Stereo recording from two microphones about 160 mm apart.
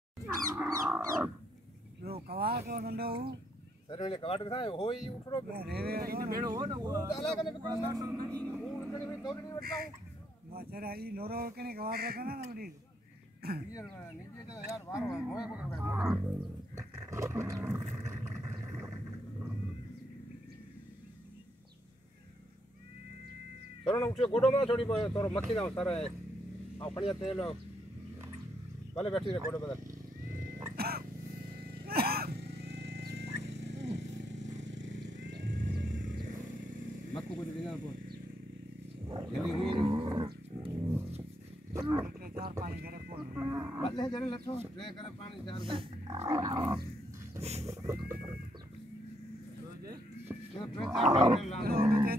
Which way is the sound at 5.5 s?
75° right (ahead or behind).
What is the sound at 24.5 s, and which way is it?
Speech, 30° left (ahead or behind).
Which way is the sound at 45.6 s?
35° right (ahead or behind).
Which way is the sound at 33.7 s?
90° right.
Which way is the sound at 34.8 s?
90° right.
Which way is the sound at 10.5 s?
70° right (ahead or behind).